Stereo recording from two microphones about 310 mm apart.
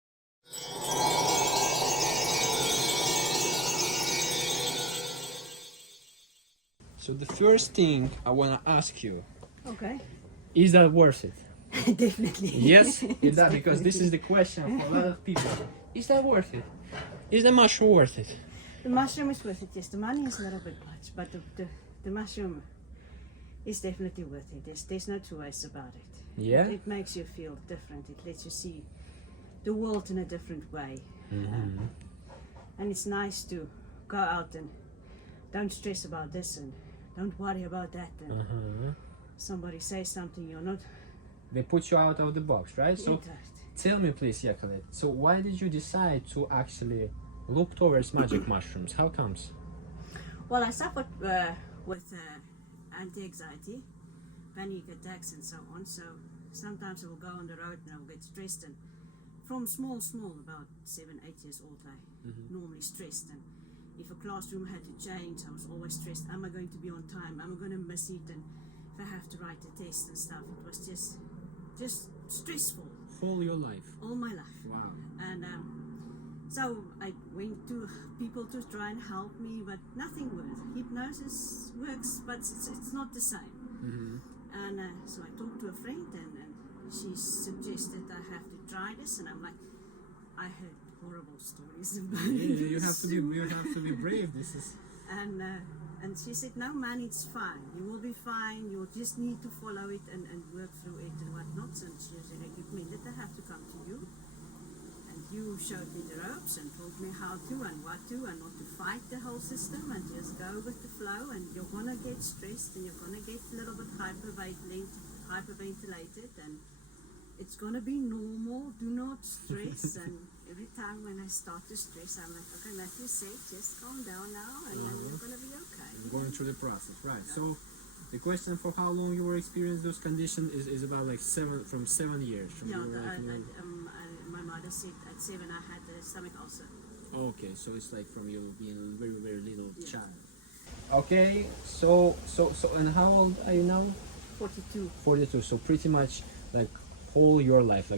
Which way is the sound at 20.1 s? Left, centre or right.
Centre.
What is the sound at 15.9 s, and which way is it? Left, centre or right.
A man's voice, right.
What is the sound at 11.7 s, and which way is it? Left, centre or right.
Speech, centre.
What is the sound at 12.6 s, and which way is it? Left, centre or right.
Speech, right.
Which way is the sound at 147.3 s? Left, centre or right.
Right.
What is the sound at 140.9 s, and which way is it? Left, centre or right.
Speech, right.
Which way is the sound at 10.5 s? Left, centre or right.
Right.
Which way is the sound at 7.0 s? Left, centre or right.
Right.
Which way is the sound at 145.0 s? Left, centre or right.
Right.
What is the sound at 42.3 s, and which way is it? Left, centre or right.
Speech, right.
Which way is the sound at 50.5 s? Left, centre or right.
Centre.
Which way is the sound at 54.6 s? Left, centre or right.
Centre.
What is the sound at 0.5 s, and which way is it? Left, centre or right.
Wind chime, centre.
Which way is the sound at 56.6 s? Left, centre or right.
Centre.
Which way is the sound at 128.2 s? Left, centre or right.
Right.